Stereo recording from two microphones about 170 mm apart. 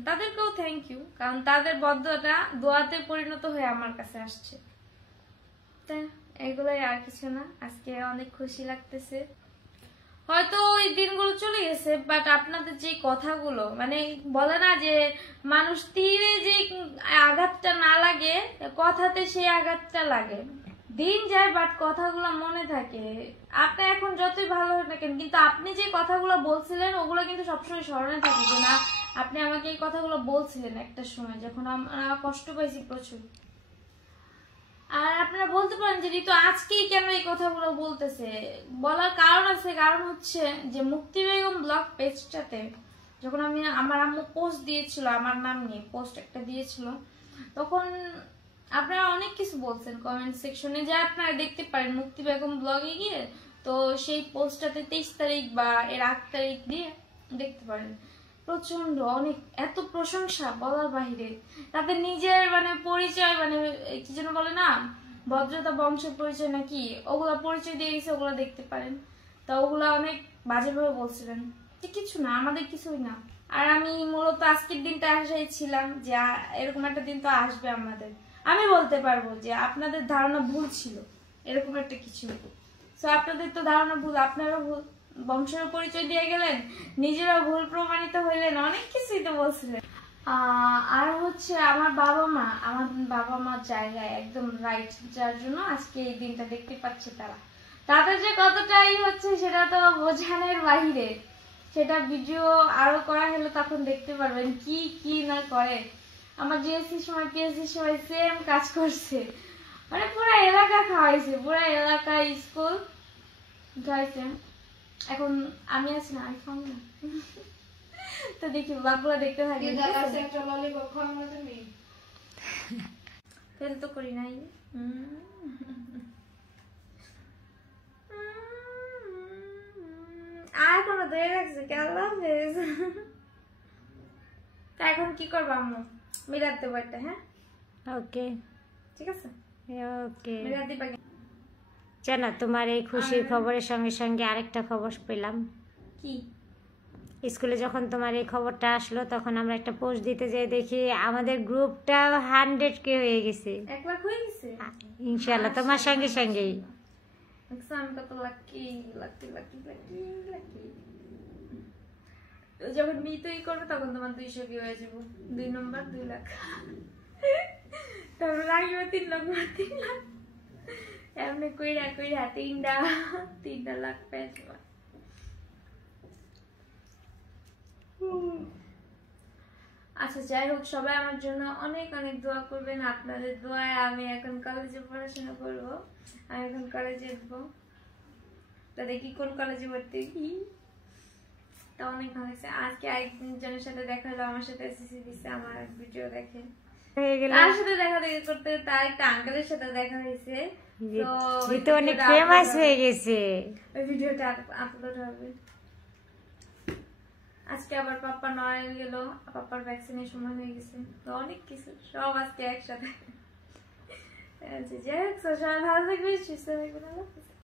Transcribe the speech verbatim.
তাদেরকেও thank you, কারণ তাদের বদদোয়াটা দোয়াতে পরিণত হয়ে আমার কাছে আসছে। তা এগুলাই, আর কিছু না। আজকে অনেক খুশি লাগতেছে। হয়তো ওই দিনগুলো চলে গেছে, বাট আপনাদের যে কথাগুলো, মানে বলে না যে মানুষ তীরে যে আঘাতটা না লাগে, কথাতে সেই আঘাতটা লাগে। দিন যায় বাট কথাগুলো মনে থাকে। আপনি এখন যতই ভালো হয়ে থাকেন, কিন্তু আপনি যে কথাগুলো বলছিলেন ওগুলো কিন্তু সবসময় স্মরণে থাকে যে না, আপনি আমাকে এই কথাগুলো বলছিলেন একটা সময় যখন আমরা কষ্ট পাইছি প্রচুর। আর আপনারা বলতে পারেন যে ঋতু আজকেই কেন এই কথাগুলো বলতেছে, বলার কারণ আছে। কারণ হচ্ছে যে মুক্তি বেগম ব্লগ পেজটাতে যখন আমি আমার আম্মু পোস্ট দিয়েছিল, আমার নাম নিয়ে পোস্ট একটা দিয়েছিল, তখন আপনারা অনেক কিছু বলছেন কমেন্ট সেকশনে, যে আপনারা দেখতে পারেন মুক্তি বেগম ব্লগে গিয়ে। তো সেই পোস্টটাতে তেইশ তারিখ বা এর আট তারিখ দিয়ে দেখতে পারেন। প্রচন্ড অনেক এত প্রশংসা বলার বাহিরে। তাদের নিজের মানে পরিচয়, মানে কি যেন বলে না, ভদ্রতা বংশের পরিচয় নাকি, ওগুলা পরিচয় দিয়ে গেছে, ওগুলা দেখতে পারেন। তা ওগুলা অনেক বাজেভাবে বলছিলেন, কিছু না, আমাদের কিছুই না। আর আমি মূলত আজকের দিনটা আশায় ছিলাম যে এরকম একটা দিন তো আসবে আমাদের। আমি বলতে পারবো যে আপনাদের ধারণা ভুল ছিল, এরকম একটা কিছু। তো আপনাদের তো ধারণা ভুল, আপনারাও ভুল, বংশের পরিচয় দিয়ে গেলেন, নিজেরাও ভুল প্রমাণিত হইলেন, অনেক কিছুই তো বলছিলেন। আর হচ্ছে আমার বাবা মা, আমার বাবা মার জায়গায় একদম রাইট, যার জন্য আজকে এই দিনটা দেখতে পাচ্ছে তারা। তাদের যে কতটাই হচ্ছে সেটা তো বোঝানোর বাহিরে। সেটা ভিডিও আরো করা হলে তখন দেখতে পারবেন কি কি না করে। আমার জিএসসির সময় পিএসসির সময় সেম কাজ করছে, মানে পুরো এলাকা খাওয়াইছে, পুরো এলাকা স্কুল খাওয়াইছে। এখন আমি আছি না, আমি খাও না। তো দেখি ব্লগগুলো দেখতে থাকি। ফেল তো করি নাই। আর কোনো ধরে রাখছে কেলাম। তা এখন কি করবো আম্মু? মিলাতে পারতে। হ্যাঁ ওকে ঠিক আছে, ওকে মিলাতে পারি। জানা তোমার এই খুশির খবরের সঙ্গে সঙ্গে আরেকটা খবর পেলাম। কি? স্কুলে যখন তোমার এই খবরটা আসলো তখন আমরা একটা পোস্ট দিতে যাই, দেখি আমাদের গ্রুপটা হান্ড্রেড কে হয়ে গেছে। এক লাখ হয়ে গেছে ইনশাআল্লাহ তোমার সঙ্গে সঙ্গেই। যখন মিতই করবে তখন তোমার দুইশো কি হয়ে যাবো, দুই নম্বর দুই লাখ, তারপর রাখবে তিন নম্বর তিন লাখ, এমনি কইরা কইরা তিনটা তিনটা লাখ পেয়ে যাবা। আচ্ছা যাই হোক, সবাই আমার জন্য অনেক অনেক দোয়া করবেন। আপনাদের দোয়ায় আমি এখন কলেজে পড়াশোনা করব, আমি এখন কলেজে উঠবো। তা দেখি কোন কলেজে ভর্তি কি, তা অনেক ভালো লাগছে। আজকে আরেকজনের সাথে দেখা হলো, আমার সাথে এসএসসি দিচ্ছে, আমার ভিডিও দেখে তার সাথে দেখা দেখে করতে তার একটা আঙ্কেলের সাথে দেখা হয়েছে। তো অনেক ফেমাস হয়ে গেছে, ওই ভিডিওটা আপলোড হবে। আজকে আবার পাপ্পা নড়াইল গেল, পাপ্পার ভ্যাকসিনের সময় হয়ে গেছে, তো অনেক কিছু সব আজকে একসাথে। যাই হোক, সবাই ভালো থাকবে, সুস্থ থাকবে।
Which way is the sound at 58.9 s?
5° left (ahead or behind).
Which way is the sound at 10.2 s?
10° left (ahead or behind).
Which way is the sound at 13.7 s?
10° left (ahead or behind).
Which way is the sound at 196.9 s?
10° left (ahead or behind).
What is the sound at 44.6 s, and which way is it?
A woman's voice, 5° left (ahead or behind).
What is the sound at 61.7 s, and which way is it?
A woman's voice, 5° left (ahead or behind).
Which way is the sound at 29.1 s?
15° left (ahead or behind).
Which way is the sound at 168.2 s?
10° left (ahead or behind).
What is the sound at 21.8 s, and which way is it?
A woman's voice, 15° left (ahead or behind).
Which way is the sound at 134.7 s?
10° left (ahead or behind).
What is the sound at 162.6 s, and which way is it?
A woman's voice, 10° left (ahead or behind).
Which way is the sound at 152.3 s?
5° left (ahead or behind).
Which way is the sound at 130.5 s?
10° left (ahead or behind).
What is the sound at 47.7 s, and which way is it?
A woman's voice, 5° left (ahead or behind).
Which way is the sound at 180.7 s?
10° left (ahead or behind).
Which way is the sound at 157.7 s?
10° left (ahead or behind).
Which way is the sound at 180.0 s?
15° left (ahead or behind).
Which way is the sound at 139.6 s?
5° left (ahead or behind).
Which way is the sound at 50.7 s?
5° left (ahead or behind).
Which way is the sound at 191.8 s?
10° left (ahead or behind).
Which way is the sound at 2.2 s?
5° left (ahead or behind).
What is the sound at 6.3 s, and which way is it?
A woman's voice, 10° left (ahead or behind).